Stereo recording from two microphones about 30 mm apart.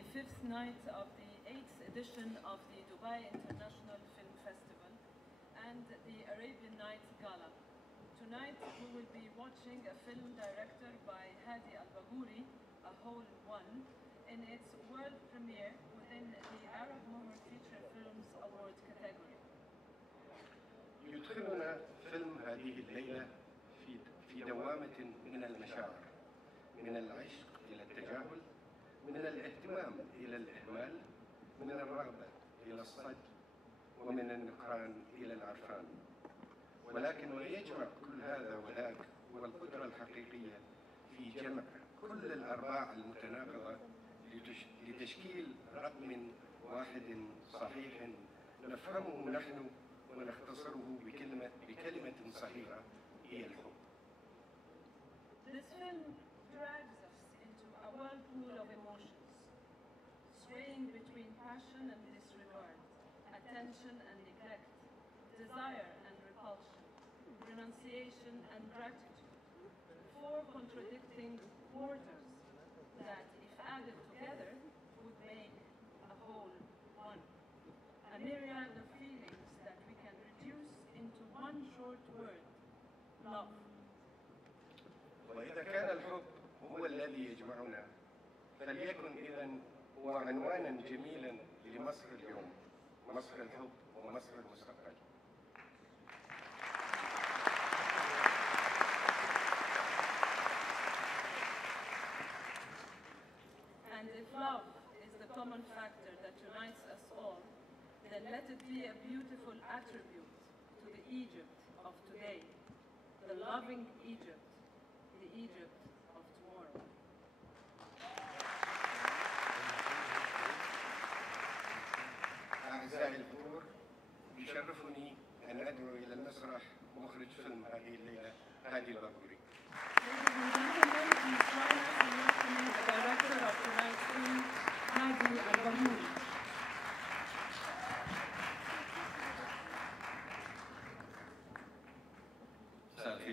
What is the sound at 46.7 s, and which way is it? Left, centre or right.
A man's voice, centre.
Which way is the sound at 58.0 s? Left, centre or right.
Centre.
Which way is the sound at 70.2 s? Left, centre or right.
Centre.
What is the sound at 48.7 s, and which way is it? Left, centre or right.
A man's voice, centre.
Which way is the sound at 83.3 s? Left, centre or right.
Right.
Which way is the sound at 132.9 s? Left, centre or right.
Left.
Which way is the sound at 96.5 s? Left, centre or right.
Centre.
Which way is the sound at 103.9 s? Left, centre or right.
Centre.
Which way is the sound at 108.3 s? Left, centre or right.
Centre.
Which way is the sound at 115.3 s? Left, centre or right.
Centre.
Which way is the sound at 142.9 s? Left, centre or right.
Centre.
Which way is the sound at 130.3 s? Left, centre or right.
Left.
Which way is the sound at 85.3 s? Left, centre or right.
Centre.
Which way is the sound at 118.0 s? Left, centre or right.
Centre.